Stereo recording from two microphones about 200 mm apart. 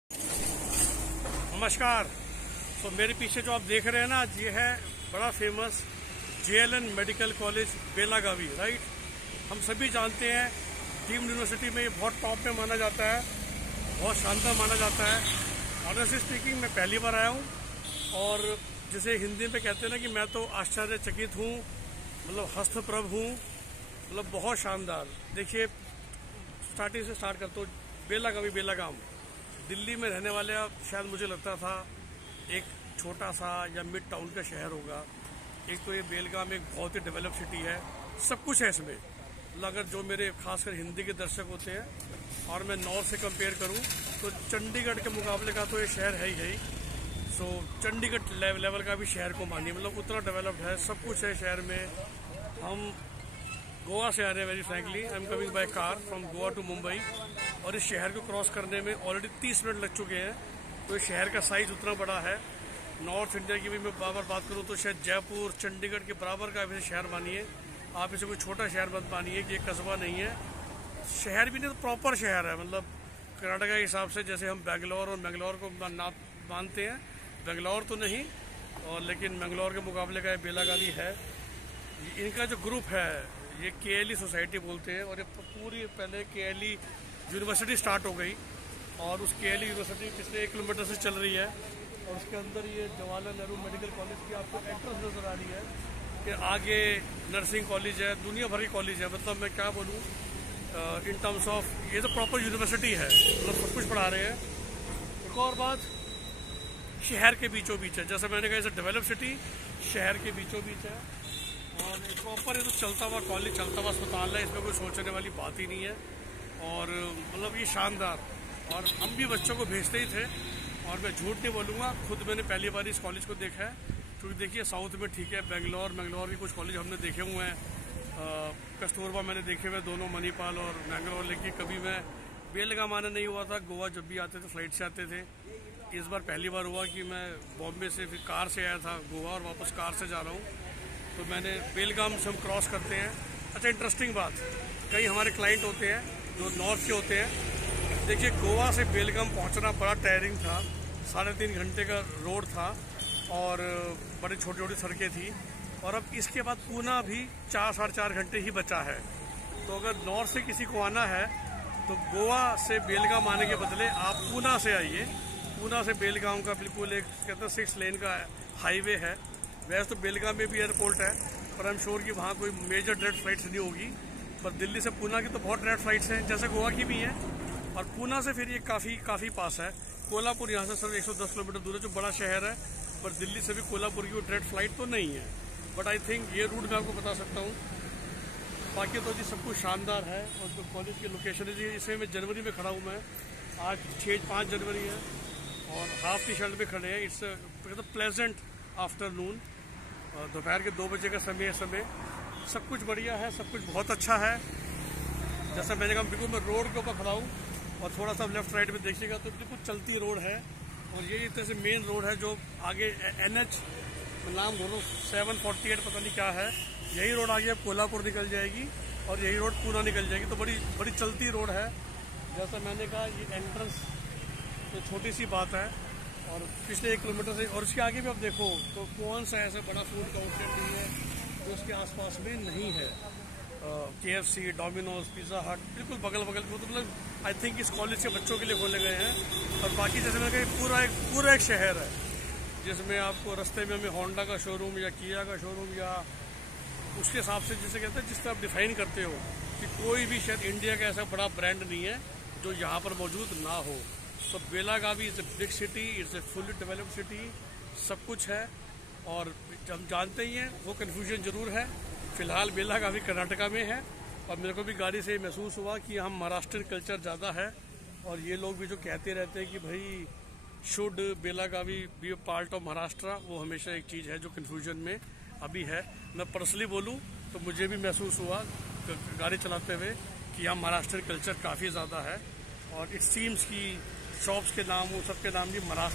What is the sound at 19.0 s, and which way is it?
Speech, 5° left (ahead or behind).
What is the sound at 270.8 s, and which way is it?
Speech, 10° left (ahead or behind).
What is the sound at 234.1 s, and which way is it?
Speech, centre (ahead or behind).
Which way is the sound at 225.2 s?
15° right (ahead or behind).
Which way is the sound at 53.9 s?
5° left (ahead or behind).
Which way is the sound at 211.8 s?
20° right (ahead or behind).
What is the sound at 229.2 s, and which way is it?
Speech, 55° left (ahead or behind).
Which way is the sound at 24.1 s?
5° left (ahead or behind).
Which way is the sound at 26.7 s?
5° left (ahead or behind).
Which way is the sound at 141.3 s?
Centre (ahead or behind).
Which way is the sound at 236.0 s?
5° left (ahead or behind).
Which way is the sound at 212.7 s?
10° left (ahead or behind).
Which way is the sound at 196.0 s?
5° left (ahead or behind).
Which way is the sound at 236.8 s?
5° right (ahead or behind).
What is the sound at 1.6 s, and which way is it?
Speech, 10° left (ahead or behind).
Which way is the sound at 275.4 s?
5° left (ahead or behind).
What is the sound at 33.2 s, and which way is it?
Speech, 10° left (ahead or behind).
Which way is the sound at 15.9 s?
10° left (ahead or behind).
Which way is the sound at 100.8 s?
Centre (ahead or behind).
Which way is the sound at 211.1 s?
55° right (ahead or behind).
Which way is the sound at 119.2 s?
5° left (ahead or behind).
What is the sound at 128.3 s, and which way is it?
Speech, 10° left (ahead or behind).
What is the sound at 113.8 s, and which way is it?
Speech, 5° left (ahead or behind).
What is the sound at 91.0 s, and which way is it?
Speech, 15° right (ahead or behind).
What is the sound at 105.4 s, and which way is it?
Speech, 10° left (ahead or behind).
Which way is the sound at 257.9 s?
10° left (ahead or behind).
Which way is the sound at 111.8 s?
30° left (ahead or behind).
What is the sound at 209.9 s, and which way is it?
Speech, 30° right (ahead or behind).